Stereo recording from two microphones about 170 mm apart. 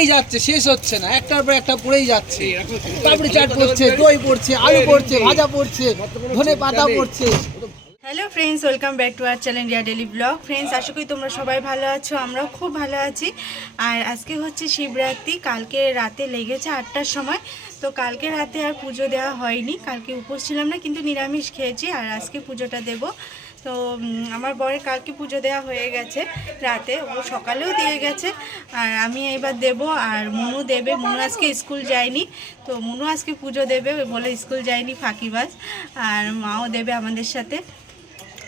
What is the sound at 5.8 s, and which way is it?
Speech, 35° left (ahead or behind).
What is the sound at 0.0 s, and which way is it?
A man's voice, 50° left (ahead or behind).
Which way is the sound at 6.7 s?
35° left (ahead or behind).